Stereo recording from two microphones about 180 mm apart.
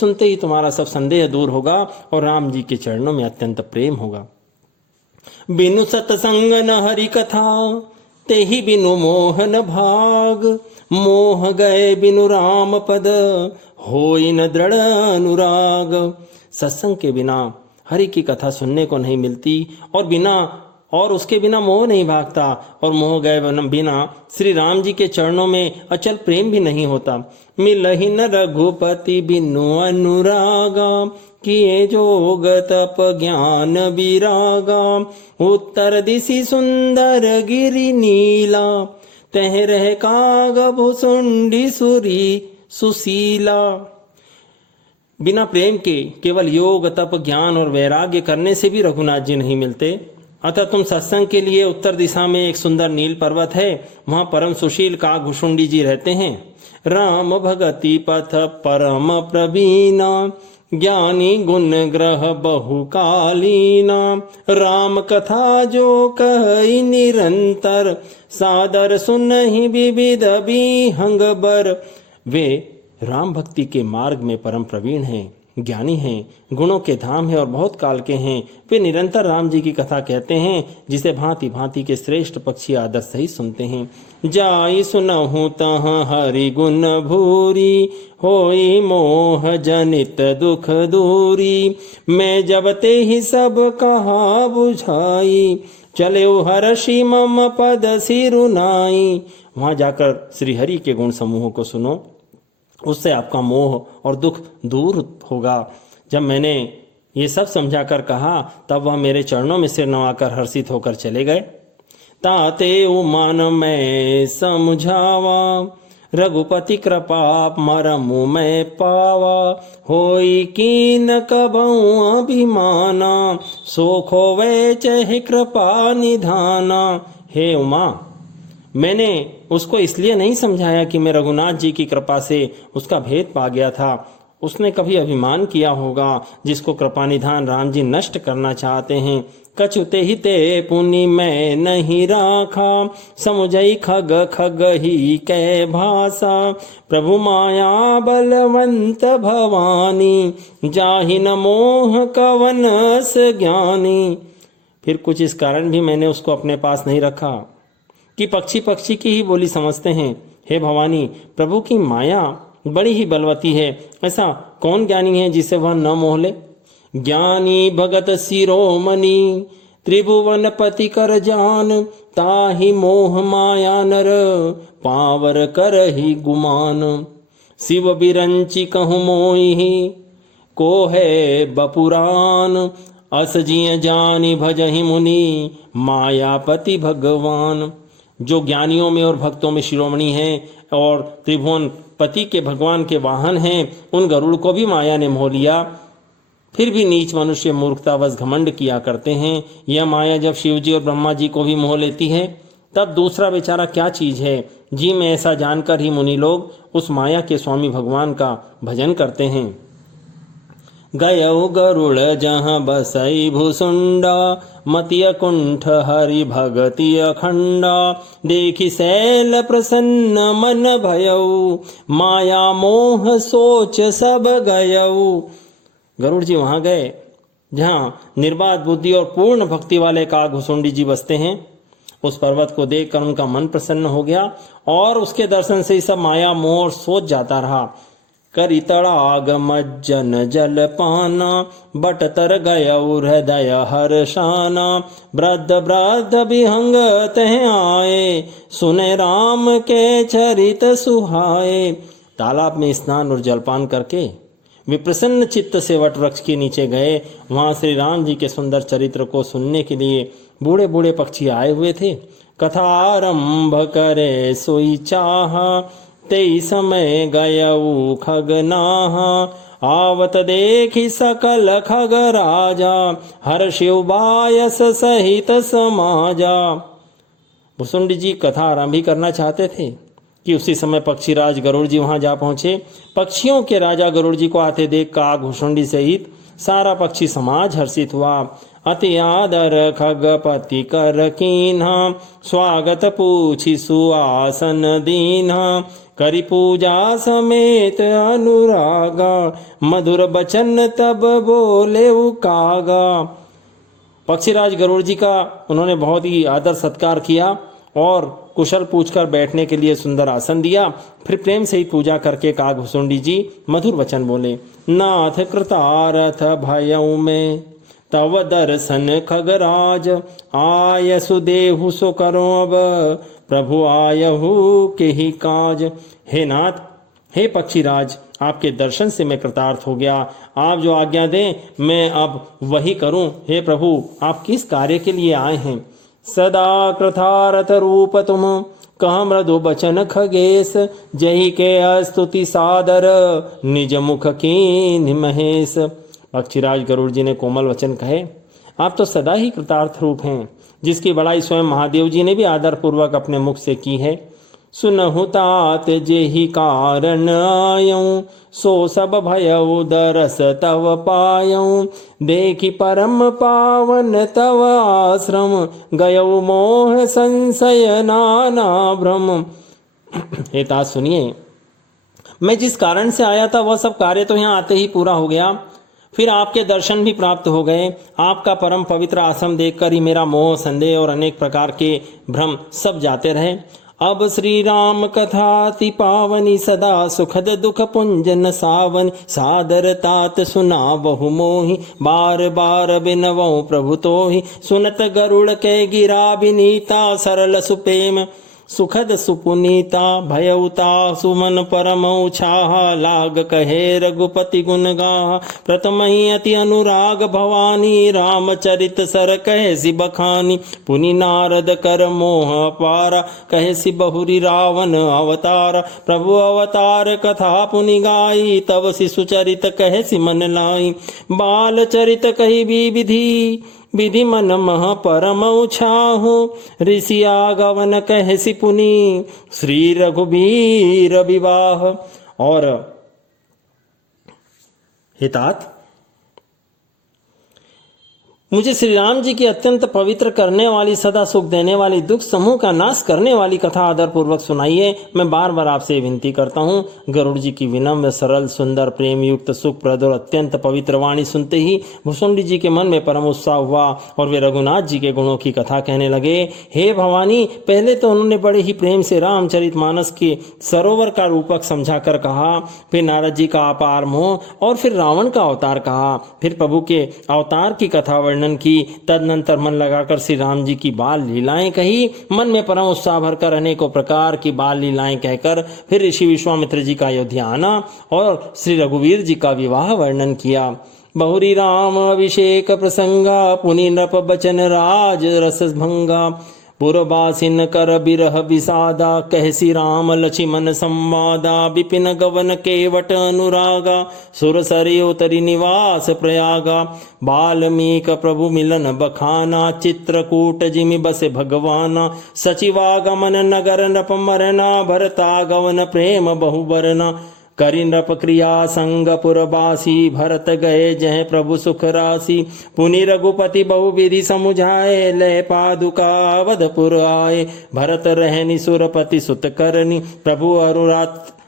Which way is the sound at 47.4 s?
50° left (ahead or behind).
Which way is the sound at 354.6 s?
30° left (ahead or behind).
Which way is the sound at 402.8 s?
45° left (ahead or behind).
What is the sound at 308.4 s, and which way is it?
A man's voice, 35° left (ahead or behind).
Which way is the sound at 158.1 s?
40° left (ahead or behind).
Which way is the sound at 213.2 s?
35° left (ahead or behind).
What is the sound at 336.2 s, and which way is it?
Mantra, 30° left (ahead or behind).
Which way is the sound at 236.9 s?
40° left (ahead or behind).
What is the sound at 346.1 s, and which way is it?
Speech, 30° left (ahead or behind).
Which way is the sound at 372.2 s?
30° left (ahead or behind).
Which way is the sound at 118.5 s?
45° left (ahead or behind).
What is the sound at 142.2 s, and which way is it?
Mantra, 40° left (ahead or behind).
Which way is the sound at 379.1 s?
40° left (ahead or behind).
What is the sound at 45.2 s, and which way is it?
A man's voice, 50° left (ahead or behind).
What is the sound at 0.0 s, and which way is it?
Mantra, 35° left (ahead or behind).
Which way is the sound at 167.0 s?
50° left (ahead or behind).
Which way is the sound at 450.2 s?
35° left (ahead or behind).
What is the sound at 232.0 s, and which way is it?
A man's voice, 45° left (ahead or behind).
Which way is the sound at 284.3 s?
40° left (ahead or behind).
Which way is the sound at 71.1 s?
45° left (ahead or behind).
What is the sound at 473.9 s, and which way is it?
A man's voice, 25° left (ahead or behind).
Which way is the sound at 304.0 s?
35° left (ahead or behind).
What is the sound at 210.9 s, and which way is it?
A man's voice, 40° left (ahead or behind).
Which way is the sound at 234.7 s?
40° left (ahead or behind).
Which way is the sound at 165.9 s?
30° left (ahead or behind).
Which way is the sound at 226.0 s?
50° left (ahead or behind).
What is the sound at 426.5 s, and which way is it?
A man's voice, 35° left (ahead or behind).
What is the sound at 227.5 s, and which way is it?
Mantra, 45° left (ahead or behind).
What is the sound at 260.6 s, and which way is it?
Mantra, 40° left (ahead or behind).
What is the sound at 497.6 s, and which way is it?
A man's voice, 40° left (ahead or behind).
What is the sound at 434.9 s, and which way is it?
A man's voice, 50° left (ahead or behind).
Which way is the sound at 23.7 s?
45° left (ahead or behind).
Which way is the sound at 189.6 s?
35° left (ahead or behind).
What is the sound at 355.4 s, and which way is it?
Mantra, 30° left (ahead or behind).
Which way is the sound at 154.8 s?
45° left (ahead or behind).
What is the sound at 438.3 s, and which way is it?
Speech, 35° left (ahead or behind).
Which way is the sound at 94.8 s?
45° left (ahead or behind).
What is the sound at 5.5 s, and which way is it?
Mantra, 45° left (ahead or behind).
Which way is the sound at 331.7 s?
40° left (ahead or behind).